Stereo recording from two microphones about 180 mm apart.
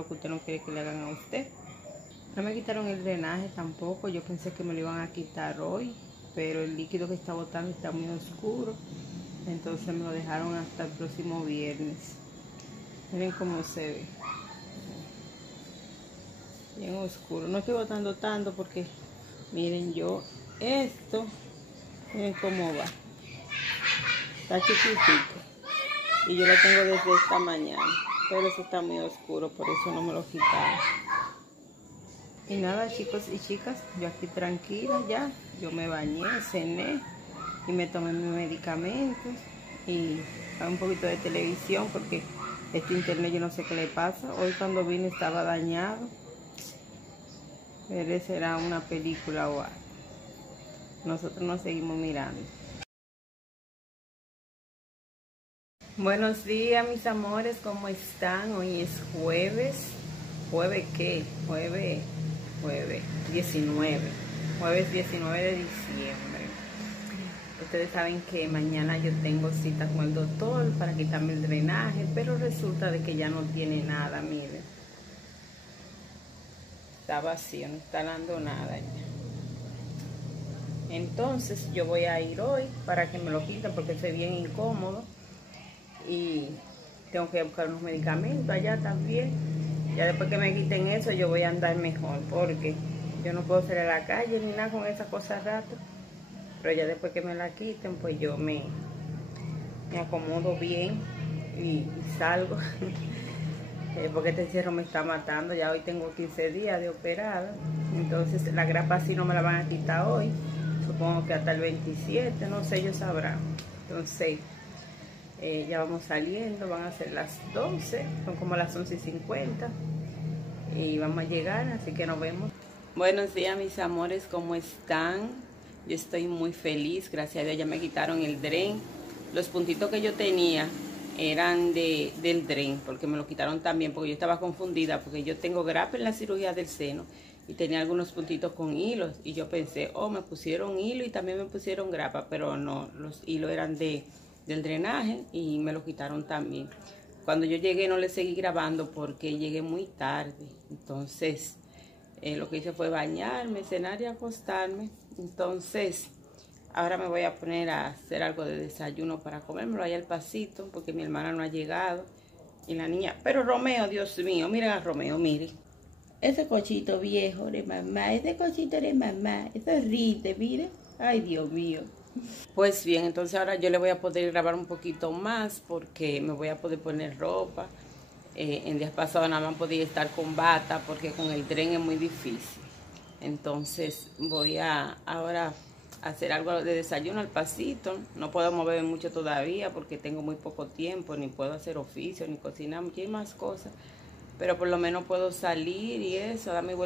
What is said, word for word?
que usted no quiere que le hagan a usted. No me quitaron el drenaje tampoco. Yo pensé que me lo iban a quitar hoy, pero el líquido que está botando está muy oscuro, entonces me lo dejaron hasta el próximo viernes. Miren cómo se ve, bien oscuro. No estoy botando tanto porque miren yo esto, miren cómo va, está chiquitito y yo lo tengo desde esta mañana, pero eso está muy oscuro, por eso no me lo quitaron. Y nada, chicos y chicas, yo aquí tranquila ya, yo me bañé, cené y me tomé mis medicamentos y un poquito de televisión porque este internet yo no sé qué le pasa. Hoy cuando vine estaba dañado, pero será una película o algo. Nosotros nos seguimos mirando. Buenos días mis amores, ¿cómo están? Hoy es jueves. ¿Jueves qué? Jueves, jueves diecinueve. Jueves diecinueve de diciembre. Ustedes saben que mañana yo tengo cita con el doctor para quitarme el drenaje, pero resulta de que ya no tiene nada, miren. Está vacío, no está dando nada ya. Entonces yo voy a ir hoy para que me lo quiten porque estoy bien incómodo y tengo que buscar unos medicamentos allá también. Ya después que me quiten eso yo voy a andar mejor porque yo no puedo salir a la calle ni nada con esas cosas rato. Pero ya después que me la quiten pues yo me, me acomodo bien y, y salgo. eh, porque este encierro me está matando. Ya hoy tengo quince días de operada. Entonces la grapa sí no me la van a quitar hoy. Supongo que hasta el veintisiete, no sé, ellos sabrán. Entonces eh, ya vamos saliendo, van a ser las doce, son como las once y cincuenta y vamos a llegar, así que nos vemos. Buenos días mis amores, ¿cómo están? Yo estoy muy feliz, gracias a Dios ya me quitaron el dren. Los puntitos que yo tenía eran de, del dren, porque me lo quitaron también, porque yo estaba confundida, porque yo tengo grapa en la cirugía del seno y tenía algunos puntitos con hilos y yo pensé, oh, me pusieron hilo y también me pusieron grapa, pero no, los hilos eran de, del drenaje y me lo quitaron también. Cuando yo llegué no le seguí grabando porque llegué muy tarde, entonces eh, lo que hice fue bañarme, cenar y acostarme. Entonces ahora me voy a poner a hacer algo de desayuno para comérmelo allá al pasito, porque mi hermana no ha llegado y la niña, pero Romeo, Dios mío, miren a Romeo, miren. Ese cochito viejo de mamá, ese cochito de mamá, eso es rite, miren. Ay, Dios mío. Pues bien, entonces ahora yo le voy a poder grabar un poquito más porque me voy a poder poner ropa. Eh, en días pasados nada más podía estar con bata porque con el tren es muy difícil. Entonces voy a ahora a hacer algo de desayuno al pasito. No puedo moverme mucho todavía porque tengo muy poco tiempo, ni puedo hacer oficio, ni cocinar, muchísimas cosas. Pero por lo menos puedo salir y eso, darme vuelta.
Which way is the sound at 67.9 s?
15° left (ahead or behind).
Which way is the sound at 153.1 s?
Centre (ahead or behind).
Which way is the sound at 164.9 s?
15° left (ahead or behind).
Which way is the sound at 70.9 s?
10° left (ahead or behind).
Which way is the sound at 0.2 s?
5° left (ahead or behind).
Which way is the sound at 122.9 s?
Centre (ahead or behind).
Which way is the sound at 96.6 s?
15° left (ahead or behind).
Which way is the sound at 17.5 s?
10° left (ahead or behind).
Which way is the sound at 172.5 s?
Centre (ahead or behind).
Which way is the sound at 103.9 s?
15° left (ahead or behind).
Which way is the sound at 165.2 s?
40° left (ahead or behind).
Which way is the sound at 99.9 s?
15° left (ahead or behind).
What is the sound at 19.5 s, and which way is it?
Speech, 10° left (ahead or behind).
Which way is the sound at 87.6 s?
15° left (ahead or behind).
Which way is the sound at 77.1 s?
10° left (ahead or behind).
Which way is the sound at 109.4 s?
15° left (ahead or behind).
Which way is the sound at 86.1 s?
15° left (ahead or behind).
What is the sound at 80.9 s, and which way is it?
Speech, centre (ahead or behind).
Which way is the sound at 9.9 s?
5° left (ahead or behind).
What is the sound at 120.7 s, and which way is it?
Speech, 15° left (ahead or behind).